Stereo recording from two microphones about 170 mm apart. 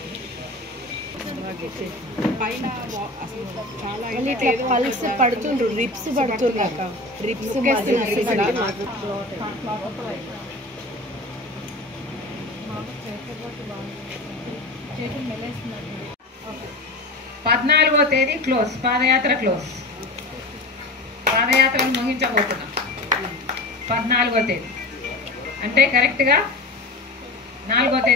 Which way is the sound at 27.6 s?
60° right (ahead or behind).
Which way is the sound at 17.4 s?
70° right (ahead or behind).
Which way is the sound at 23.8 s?
60° right (ahead or behind).